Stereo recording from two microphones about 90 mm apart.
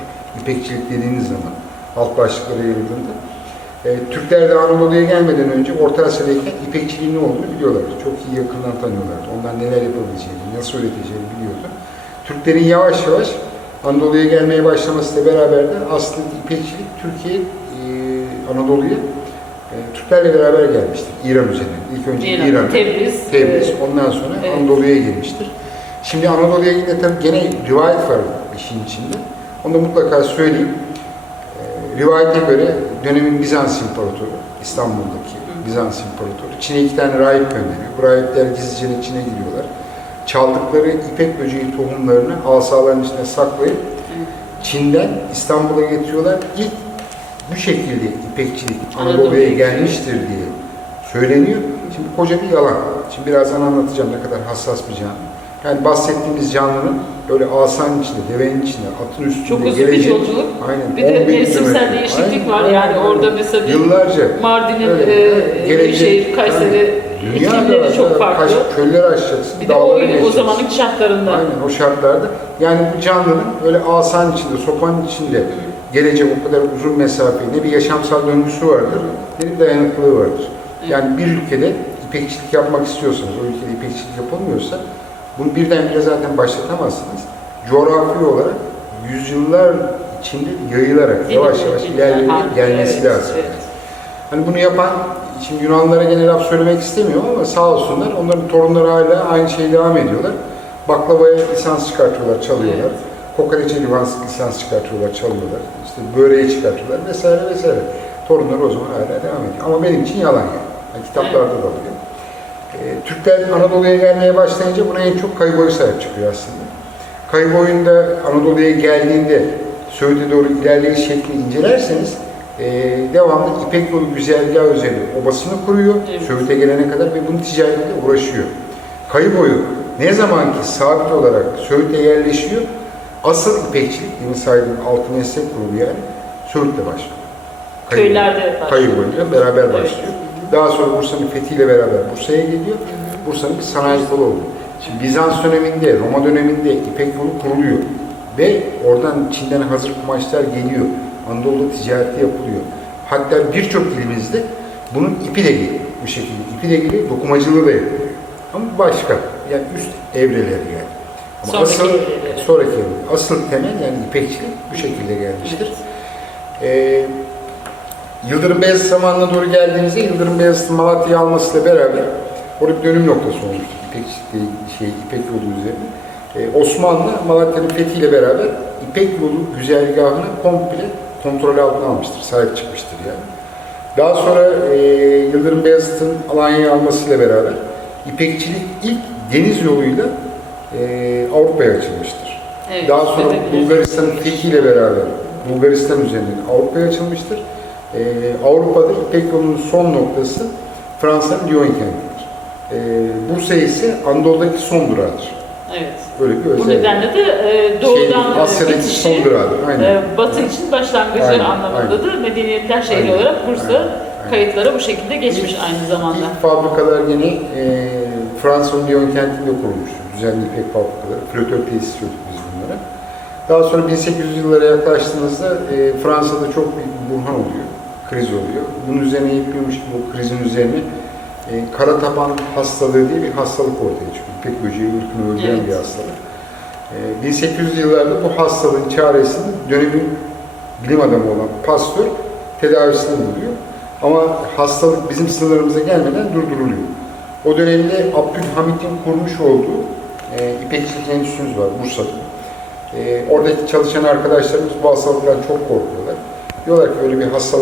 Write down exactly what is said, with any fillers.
İpekçilik dediğiniz zaman alt başlıklara yayıldığında e, Türkler de Anadolu'ya gelmeden önce Orta Asya'dayken İpekçiliğin ne olduğunu biliyorlar. Çok iyi yakından tanıyorlardı. Onlar neler yapabileceğini, nasıl üreteceğini biliyordu. Türklerin yavaş yavaş Anadolu'ya gelmeye başlamasıyla beraber de aslında İpekçilik Türkiye, e, Anadolu'ya e, Türklerle beraber gelmiştir. İran üzerinden. İlk önce İran, İran'a, Tebriz, Tebriz. E, ondan sonra evet. Anadolu'ya girmiştir. Şimdi Anadolu'ya gidince tabii gene rivayet var işin içinde. Onu da mutlaka söyleyeyim. E, rivayete göre dönemin Bizans İmparatoru, İstanbul'daki Hı. Bizans İmparatoru, Çin'e iki tane rahip gönderiyor. Bu rahipler gizlice Çin'e giriyorlar. Çaldıkları ipek böceği tohumlarını asaların içine saklayıp Çin'den İstanbul'a getiriyorlar. İlk bu şekilde ipekçilik Anadolu'ya gelmiştir diye söyleniyor. Şimdi koca bir yalan. Şimdi birazdan anlatacağım ne kadar hassas bir canlı. Yani bahsettiğimiz canlının böyle asanın içinde, devenin içinde, atın üstünde çok uzun gelecek. Bir yolculuk. Aynen. Bir de mevsimsel değişiklik var. Yani aynen. Orada mesela bir yıllarca Mardin'in e, şey, Kayseri iklimleri çok farklı. Kaç, köyleri aşacaksın. Bir de o, o zamanlık şartlarında. Aynen o şartlarda. Yani bu canlının öyle asanın içinde, sopanın içinde gelecek o kadar uzun mesafeyi ne bir yaşamsal döngüsü vardır, ne bir dayanıklılığı vardır. Yani bir ülkede ipekçilik yapmak istiyorsanız, o ülkede ipekçilik yapılmıyorsa bunu birdenbire zaten başlatamazsınız. Coğrafi olarak yüzyıllar içinde yayılarak yavaş yavaş ilerleyip gelmesi evet, lazım. Evet. Hani bunu yapan, şimdi Yunanlılara gene laf söylemek istemiyorum ama sağ olsunlar, onların torunları hala aynı şeyi devam ediyorlar. Baklavaya lisans çıkartıyorlar, çalıyorlar. Evet. Kokoreçe lisans çıkartıyorlar, çalıyorlar. İşte böreği çıkartıyorlar vesaire vesaire. Torunları o zaman hala devam ediyor. Ama benim için yalan yani. yani kitaplarda da oluyor. E, Türkler Anadolu'ya gelmeye başlayınca buna en çok Kayıboyu sahip çıkıyor aslında. Kayıboy'un da Anadolu'ya geldiğinde Söğüt'e doğru ilerleyiş şeklini incelerseniz e, devamlı İpek yolu güzergahı üzerinde obasını kuruyor. Evet. Söğüt'e gelene kadar ve bunun ticaretiyle uğraşıyor. Kayıboyu ne zaman ki sabit olarak Söğüt'e yerleşiyor, asıl İpekçilik, yeni saydığım altı meslek grubu yani Söğüt'te başlıyor. Kayıboy, Köylerde başlıyor. Kayıboy'la beraber evet. başlıyor. Daha sonra Bursa'nın fethiyle beraber Bursa'ya geliyor. Bursa'nın bir sanayi kolu oldu. Şimdi Bizans döneminde, Roma döneminde İpek yolu kuruluyor. Ve oradan Çin'den hazır kumaşlar geliyor. Anadolu'da ticareti yapılıyor. Hatta birçok ilimizde bunun ipi de geliyor. Bu şekilde ipi de geliyor, dokumacılığı da yapıyor. Ama başka, yani üst evreleri yani. Ama sonraki asıl, evreleri. Sonraki evreleri. Asıl temel yani İpekçilik bu şekilde gelmiştir. Evet. Ee, Yıldırım Beyazıt zamanına doğru geldiğimizde Yıldırım Beyazıt'ın Malatya'yı almasıyla beraber orada bir dönüm noktası olmuştu İpekçilik şey İpek yolu üzerine. Ee, Osmanlı Malatya'nın fethiyle beraber İpek yolu güzergahını komple kontrol altına almıştır, sahip çıkmıştır yani. Daha sonra e, Yıldırım Beyazıt'ın Alanya'yı almasıyla beraber İpekçilik ilk deniz yoluyla e, Avrupa'ya açılmıştır. Evet, daha sonra Bulgaristan'ın fethiyle beraber Bulgaristan üzerinden Avrupa'ya açılmıştır. Ee, Avrupa'da İpek yolunun son noktası Fransa'nın Lyon kentidir. Ee, Bursa ise Anadolu'daki son durağıdır. Evet. Böyle bir özellik. Bu nedenle de e, doğudan şey, Asya'daki son durağıdır. Aynen. E, Batı aynen. için başlangıcı aynen. anlamındadır. Aynen. Medeniyetler şehri aynen. olarak Bursa aynen. kayıtlara bu şekilde geçmiş ilk, aynı zamanda. İlk fabrikalar yine e, Fransa'nın Lyon kentinde kurulmuştur. Düzenli İpek fabrikaları, flotör tesis diyorduk biz bunlara. Daha sonra bin sekiz yüz yıllara yaklaştığınızda e, Fransa'da çok büyük bir burhan oluyor. Kriz oluyor. Bunun üzerine yapıyormuş bu krizin üzerine e, kara taban hastalığı diye bir hastalık ortaya çıkıyor. İpek böceği ırkını öldüren evet. bir hastalık. E, bin sekiz yüz yıllarda bu hastalığın çaresini dönemin bilim adamı olan Pasteur tedavisini buluyor. Ama hastalık bizim sınırlarımıza gelmeden durduruluyor. O dönemde Abdülhamit'in kurmuş olduğu e, İpekçilik Endüstrimiz var Bursa'da. E, oradaki çalışan arkadaşlarımız bu hastalıktan çok korkuyorlar. Diyorlar ki öyle bir hastalık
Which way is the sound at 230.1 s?
15° left (ahead or behind).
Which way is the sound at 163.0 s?
15° left (ahead or behind).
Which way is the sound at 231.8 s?
15° left (ahead or behind).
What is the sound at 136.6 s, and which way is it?
A man's voice, 10° left (ahead or behind).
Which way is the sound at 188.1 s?
15° left (ahead or behind).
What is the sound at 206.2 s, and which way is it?
Speech, 10° left (ahead or behind).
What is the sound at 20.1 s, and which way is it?
A man's voice, 5° left (ahead or behind).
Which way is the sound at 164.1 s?
15° left (ahead or behind).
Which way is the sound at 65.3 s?
10° left (ahead or behind).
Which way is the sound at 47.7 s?
15° left (ahead or behind).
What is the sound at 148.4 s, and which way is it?
A man's voice, 15° left (ahead or behind).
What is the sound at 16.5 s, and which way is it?
A man's voice, 10° left (ahead or behind).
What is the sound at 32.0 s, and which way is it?
A man's voice, 10° left (ahead or behind).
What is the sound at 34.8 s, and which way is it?
A man's voice, 10° left (ahead or behind).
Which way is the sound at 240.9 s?
15° left (ahead or behind).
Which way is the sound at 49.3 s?
10° left (ahead or behind).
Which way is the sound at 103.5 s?
10° left (ahead or behind).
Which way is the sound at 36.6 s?
5° left (ahead or behind).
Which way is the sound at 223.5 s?
15° left (ahead or behind).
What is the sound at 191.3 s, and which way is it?
Speech, 15° left (ahead or behind).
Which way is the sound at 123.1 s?
10° left (ahead or behind).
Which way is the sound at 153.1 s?
15° left (ahead or behind).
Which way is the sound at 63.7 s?
10° left (ahead or behind).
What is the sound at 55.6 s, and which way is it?
A man's voice, 10° left (ahead or behind).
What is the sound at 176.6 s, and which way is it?
A man's voice, 15° left (ahead or behind).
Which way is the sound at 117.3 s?
10° left (ahead or behind).